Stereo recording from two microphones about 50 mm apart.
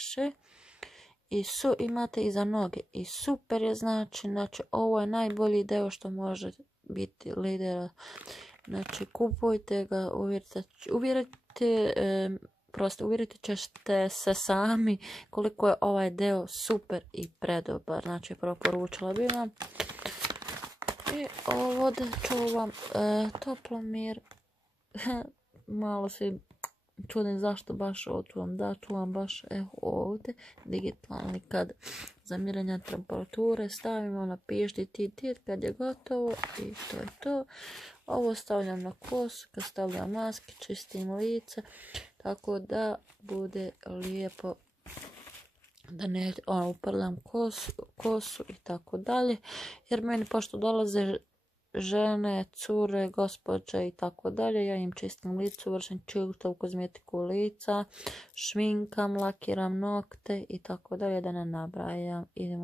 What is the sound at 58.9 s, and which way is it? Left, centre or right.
Speech, centre.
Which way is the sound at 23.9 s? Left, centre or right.
Left.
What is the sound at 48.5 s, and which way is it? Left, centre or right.
Speech, centre.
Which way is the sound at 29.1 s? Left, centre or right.
Centre.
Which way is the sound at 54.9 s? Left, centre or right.
Centre.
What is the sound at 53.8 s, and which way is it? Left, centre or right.
Speech, left.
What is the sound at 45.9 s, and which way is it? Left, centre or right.
Speech, centre.